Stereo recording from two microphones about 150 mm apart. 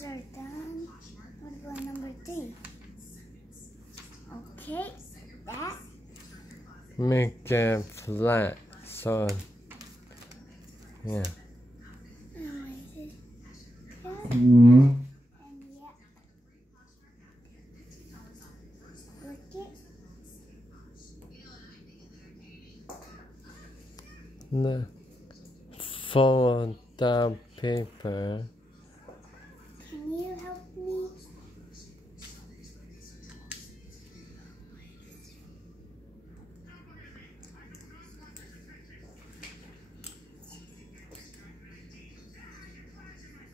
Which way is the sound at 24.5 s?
35° left (ahead or behind).